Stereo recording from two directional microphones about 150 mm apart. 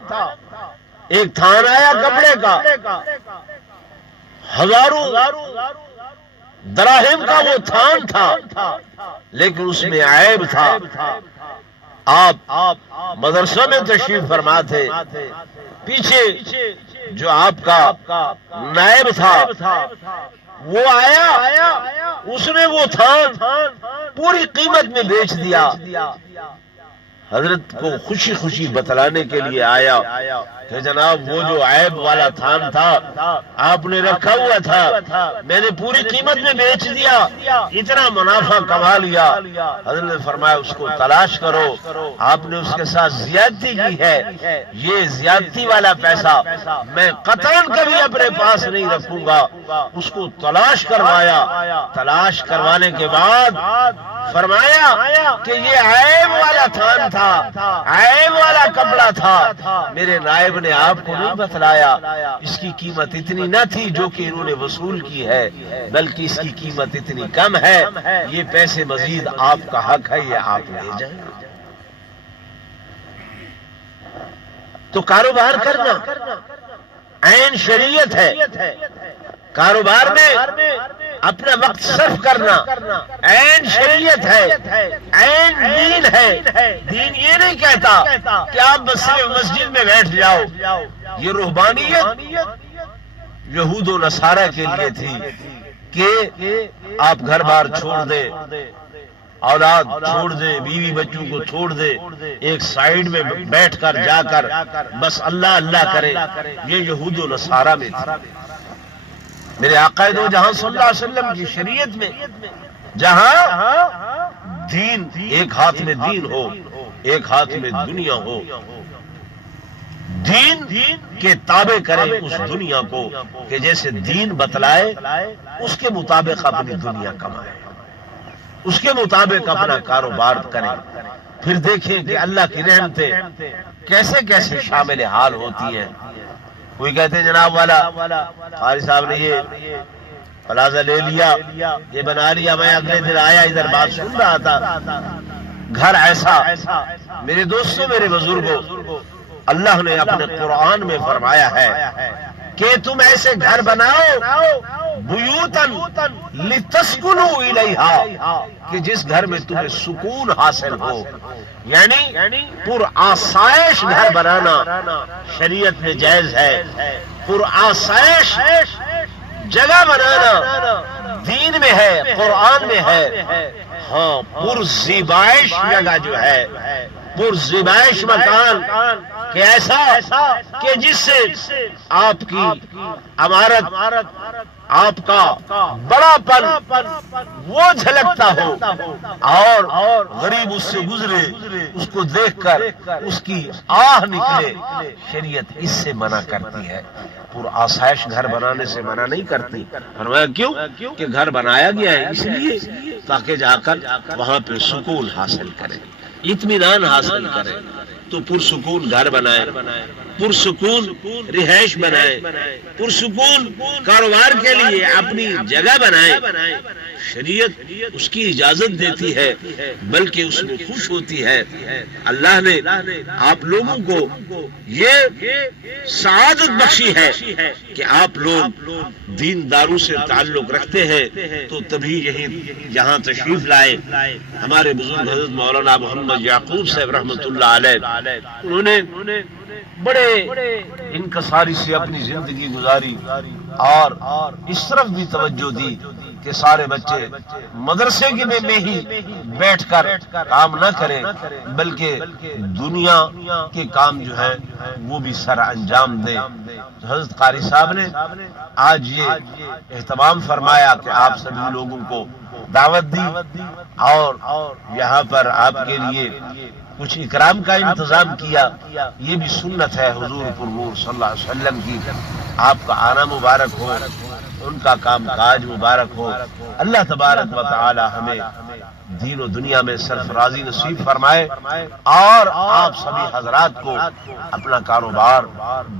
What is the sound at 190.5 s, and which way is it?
A man's voice, 25° left (ahead or behind).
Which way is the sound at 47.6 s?
30° left (ahead or behind).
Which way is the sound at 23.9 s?
30° left (ahead or behind).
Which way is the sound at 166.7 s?
30° left (ahead or behind).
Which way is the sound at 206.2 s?
30° right (ahead or behind).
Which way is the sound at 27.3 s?
30° left (ahead or behind).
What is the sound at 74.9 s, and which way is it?
A man's voice, 25° left (ahead or behind).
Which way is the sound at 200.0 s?
5° left (ahead or behind).